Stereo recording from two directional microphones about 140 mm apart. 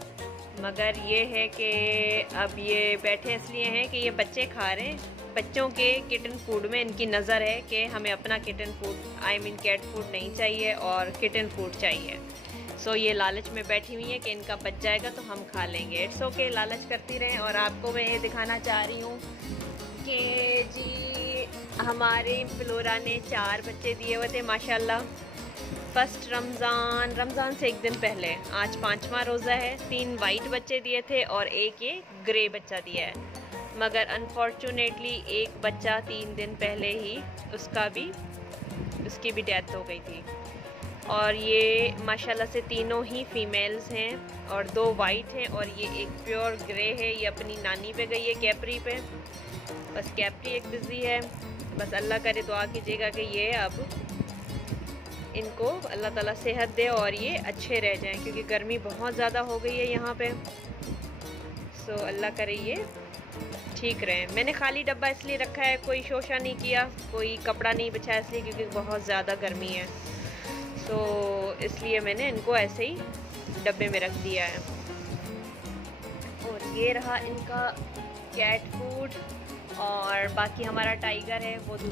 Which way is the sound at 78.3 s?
15° left (ahead or behind).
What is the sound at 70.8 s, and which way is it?
A woman's voice, centre (ahead or behind).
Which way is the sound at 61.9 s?
5° left (ahead or behind).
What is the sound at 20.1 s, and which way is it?
Music, 30° left (ahead or behind).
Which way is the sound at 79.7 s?
15° left (ahead or behind).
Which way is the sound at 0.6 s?
10° left (ahead or behind).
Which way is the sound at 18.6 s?
30° left (ahead or behind).